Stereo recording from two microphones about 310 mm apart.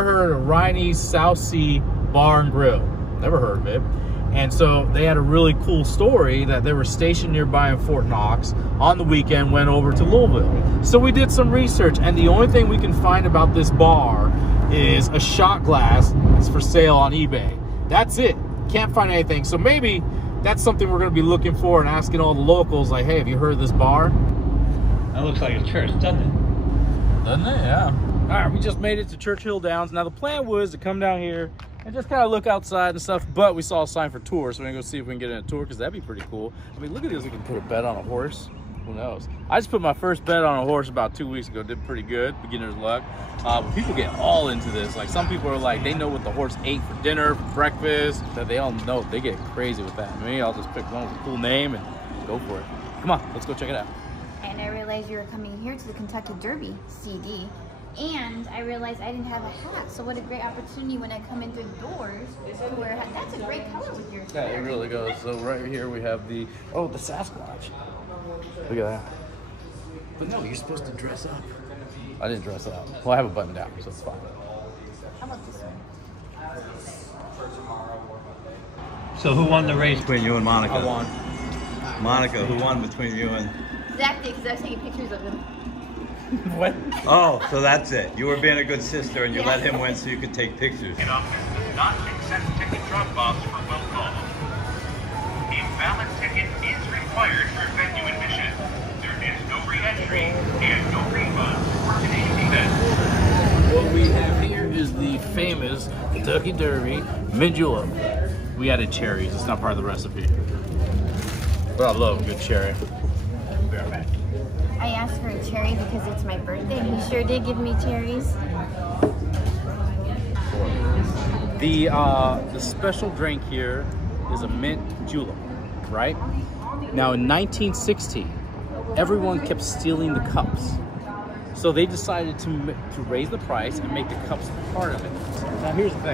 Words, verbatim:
heard of Rhiney's South Sea Bar and Grill. Never heard of it. And so they had a really cool story that they were stationed nearby in Fort Knox. On the weekend, went over to Louisville. So we did some research, and the only thing we can find about this bar is a shot glass is for sale on eBay. That's it. Can't find anything. So maybe that's something we're going to be looking for and asking all the locals, like, hey, have you heard of this bar? That looks like a church, doesn't it? Doesn't it? Yeah. All right, we just made it to Churchill Downs. Now, the plan was to come down here and just kind of look outside and stuff, but we saw a sign for tours, so we're gonna go see if we can get in a tour, because that'd be pretty cool. I mean, look at this. We can put a bet on a horse. Who knows? I just put my first bet on a horse about two weeks ago. Did pretty good, beginner's luck. Uh, but people get all into this. Like, some people are like, they know what the horse ate for dinner, for breakfast, that they all know. They get crazy with that. Me, I'll just pick one with a cool name and go for it. Come on, let's go check it out. And I realized you were coming here to the Kentucky Derby C D. And I realized I didn't have a hat, so what a great opportunity when I come in through the doors to wear a hat. That's a great color with your hair. Yeah, it really goes. So right here we have the, oh, the Sasquatch. Look at that. But no, you're supposed to dress up. I didn't dress up. Well, I have a button down, so it's fine. How about this one? So who won the race between you and Monica? I won. Monica, who won between you and? Zach did, because I was taking pictures of him. What? Oh, so that's it. You were being a good sister and you yeah. let him win so you could take pictures. Not accept ticket drop-offs for will call. A valid ticket is required for venue admission. There is no re-entry and no refund for today's event. What we have here is the famous Kentucky Derby mint julep. We added cherries. It's not part of the recipe. But I love a good cherry. Be right back. I asked for a cherry because it's my birthday, and he sure did give me cherries. The uh, the special drink here is a mint julep, right? Now in nineteen sixteen, everyone kept stealing the cups. So they decided to, to raise the price and make the cups part of it. Now here's the thing.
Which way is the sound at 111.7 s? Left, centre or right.
Centre.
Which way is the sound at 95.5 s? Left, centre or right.
Centre.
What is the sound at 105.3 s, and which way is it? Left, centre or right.
A man's voice, centre.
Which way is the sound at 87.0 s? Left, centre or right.
Centre.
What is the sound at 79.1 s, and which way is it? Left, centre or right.
Speech, centre.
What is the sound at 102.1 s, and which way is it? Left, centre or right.
Vehicle, centre.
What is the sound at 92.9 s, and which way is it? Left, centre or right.
A man's voice, centre.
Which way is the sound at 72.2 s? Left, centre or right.
Centre.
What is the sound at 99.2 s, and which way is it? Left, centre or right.
Speech, centre.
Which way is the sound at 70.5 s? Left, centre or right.
Right.